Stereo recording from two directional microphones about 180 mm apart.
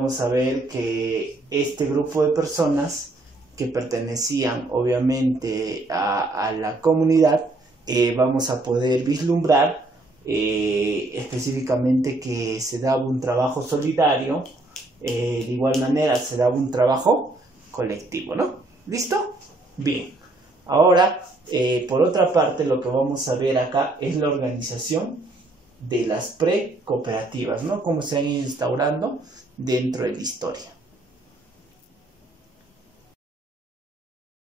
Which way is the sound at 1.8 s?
20° right (ahead or behind).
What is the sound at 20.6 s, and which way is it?
Speech, 25° right (ahead or behind).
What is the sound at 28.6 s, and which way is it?
Speech, 20° right (ahead or behind).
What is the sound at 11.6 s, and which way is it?
Speech, 20° right (ahead or behind).